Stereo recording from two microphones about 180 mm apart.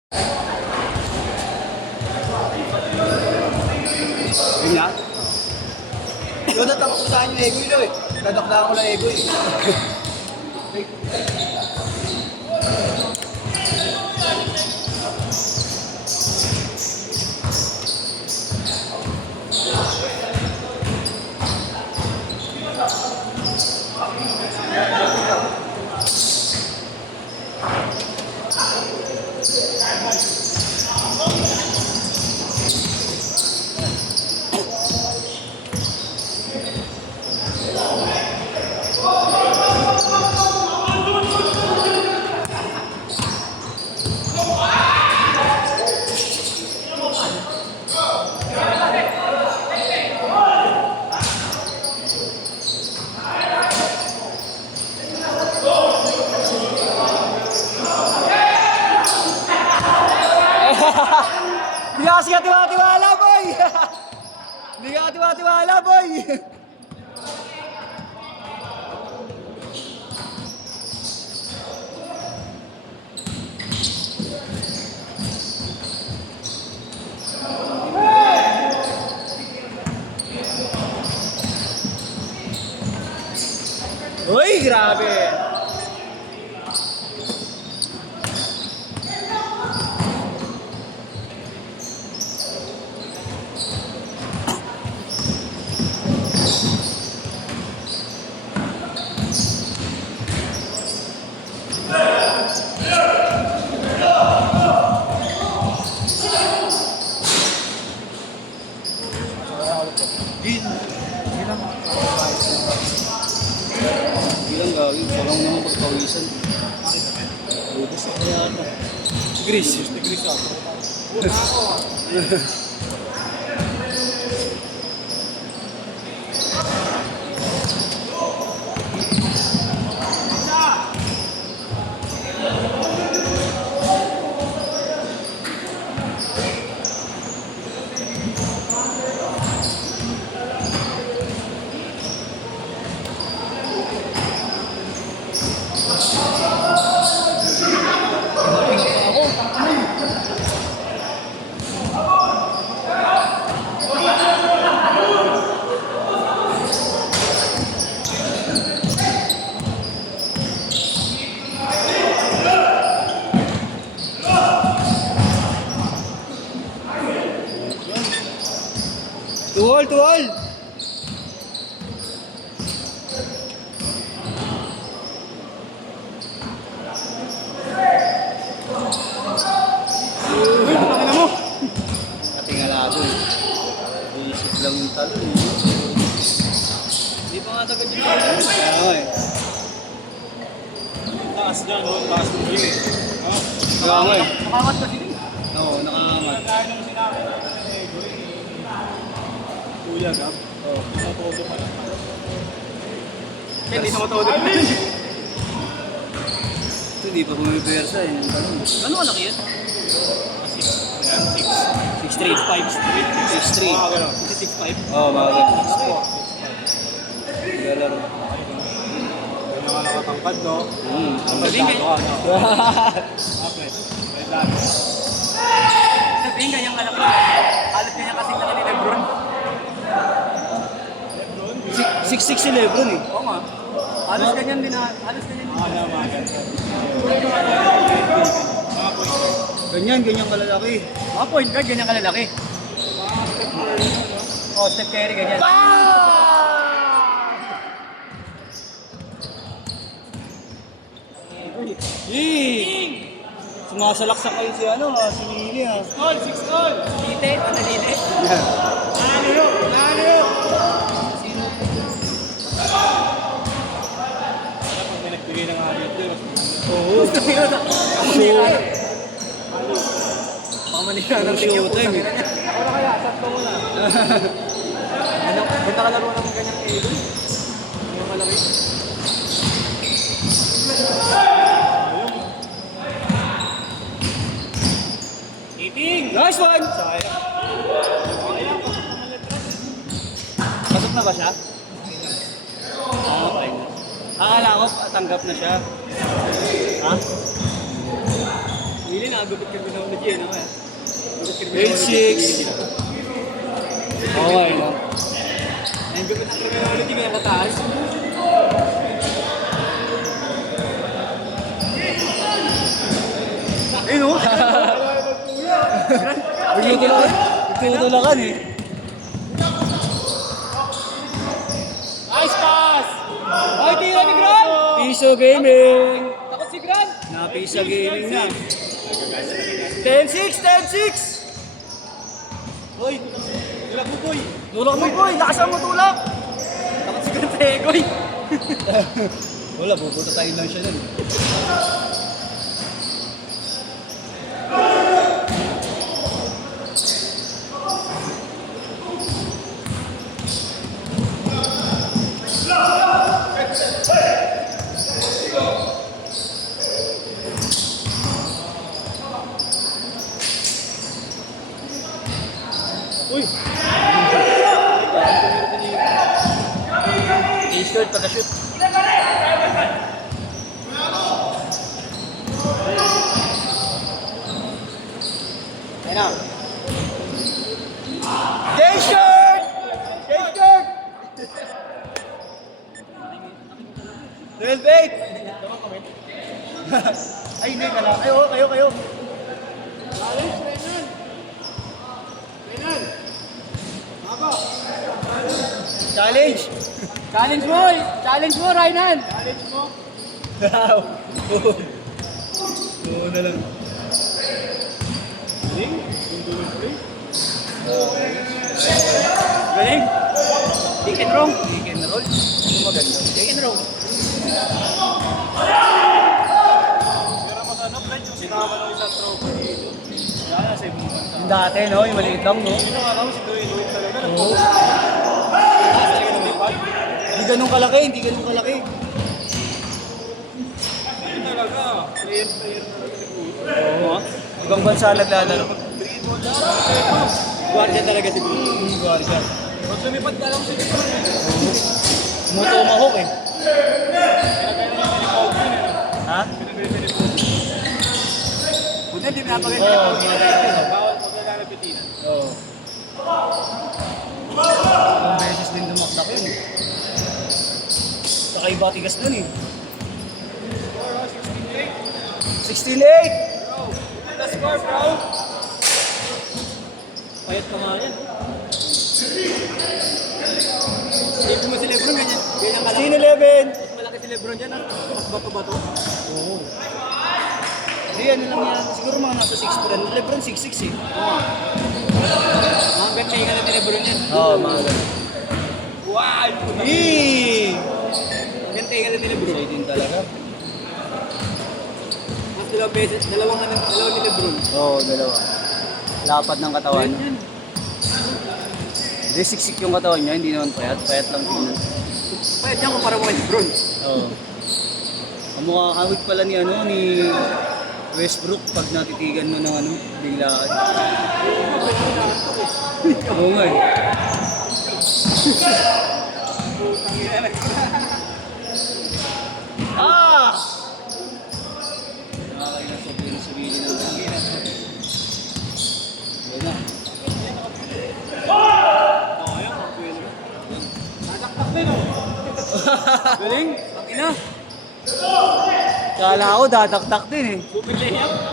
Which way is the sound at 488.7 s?
45° left (ahead or behind).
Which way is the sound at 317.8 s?
25° right (ahead or behind).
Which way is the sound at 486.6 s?
40° left (ahead or behind).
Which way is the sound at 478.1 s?
55° right (ahead or behind).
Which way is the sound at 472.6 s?
40° left (ahead or behind).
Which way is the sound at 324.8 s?
50° left (ahead or behind).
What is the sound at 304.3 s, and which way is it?
Basketball bounce, 35° left (ahead or behind).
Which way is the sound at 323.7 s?
40° left (ahead or behind).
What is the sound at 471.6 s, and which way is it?
Basketball bounce, 45° left (ahead or behind).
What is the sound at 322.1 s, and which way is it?
Basketball bounce, 30° right (ahead or behind).